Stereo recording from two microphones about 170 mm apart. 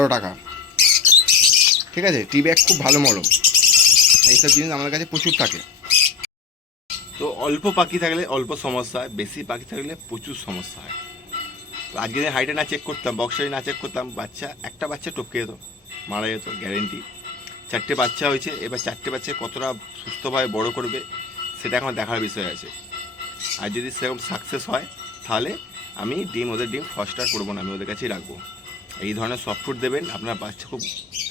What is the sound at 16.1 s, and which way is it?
Speech, 5° right (ahead or behind).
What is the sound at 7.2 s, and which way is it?
A man's voice, centre (ahead or behind).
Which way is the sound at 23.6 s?
5° right (ahead or behind).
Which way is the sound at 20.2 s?
5° right (ahead or behind).